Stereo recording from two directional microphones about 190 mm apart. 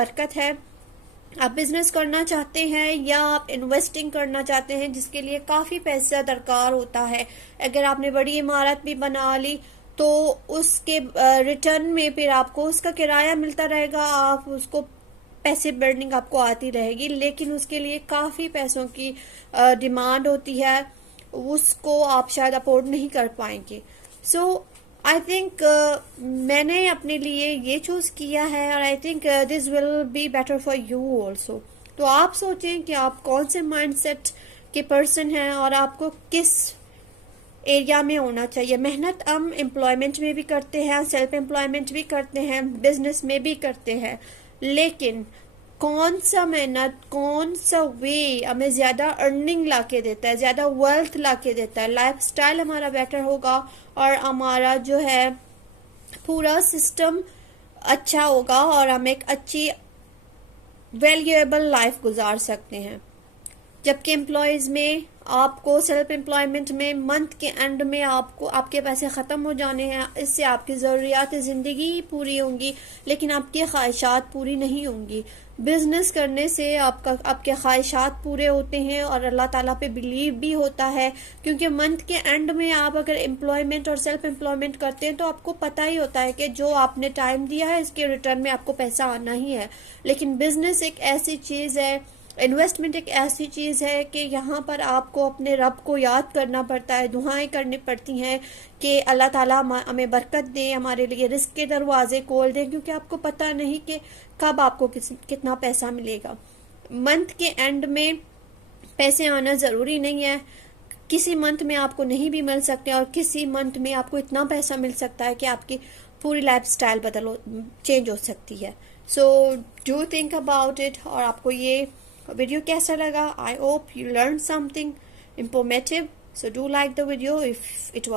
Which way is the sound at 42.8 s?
40° right (ahead or behind).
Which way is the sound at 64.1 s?
35° right (ahead or behind).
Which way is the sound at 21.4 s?
35° right (ahead or behind).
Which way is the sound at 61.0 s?
40° right (ahead or behind).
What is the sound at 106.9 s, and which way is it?
A woman's voice, 35° right (ahead or behind).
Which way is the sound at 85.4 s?
35° right (ahead or behind).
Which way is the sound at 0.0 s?
35° right (ahead or behind).